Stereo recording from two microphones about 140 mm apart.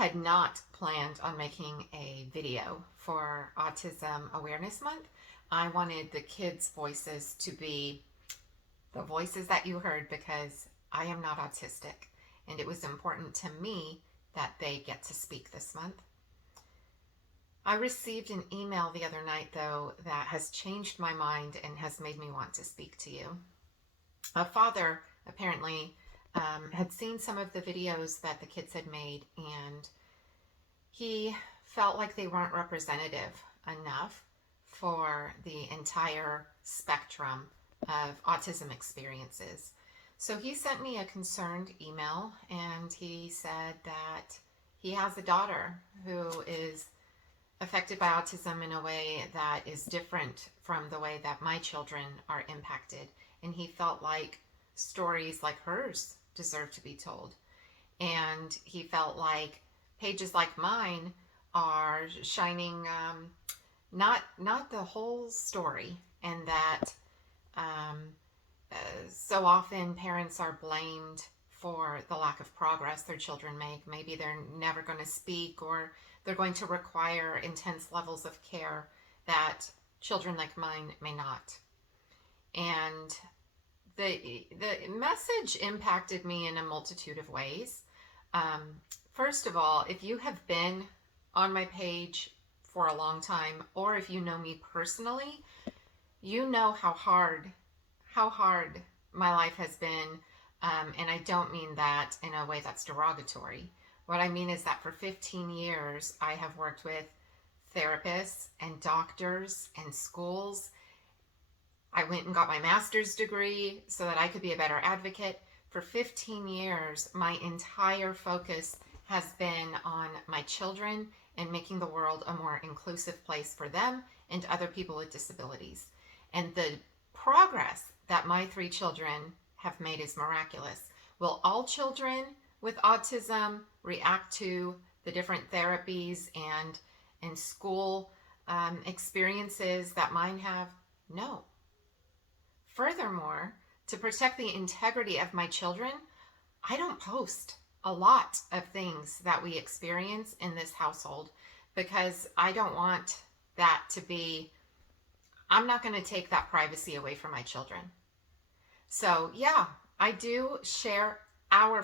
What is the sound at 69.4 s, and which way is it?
Speech, 50° right (ahead or behind).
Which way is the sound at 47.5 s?
45° right (ahead or behind).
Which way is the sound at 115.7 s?
45° right (ahead or behind).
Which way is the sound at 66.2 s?
45° right (ahead or behind).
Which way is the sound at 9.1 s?
50° right (ahead or behind).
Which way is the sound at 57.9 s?
50° right (ahead or behind).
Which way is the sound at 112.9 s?
45° right (ahead or behind).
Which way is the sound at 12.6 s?
35° right (ahead or behind).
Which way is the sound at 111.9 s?
45° right (ahead or behind).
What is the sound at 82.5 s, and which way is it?
Speech, 50° right (ahead or behind).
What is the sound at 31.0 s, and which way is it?
A woman's voice, 50° right (ahead or behind).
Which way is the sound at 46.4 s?
50° right (ahead or behind).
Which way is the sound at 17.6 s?
45° right (ahead or behind).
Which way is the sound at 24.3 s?
45° right (ahead or behind).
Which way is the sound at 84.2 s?
50° right (ahead or behind).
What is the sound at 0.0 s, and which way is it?
Speech, 45° right (ahead or behind).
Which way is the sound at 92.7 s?
45° right (ahead or behind).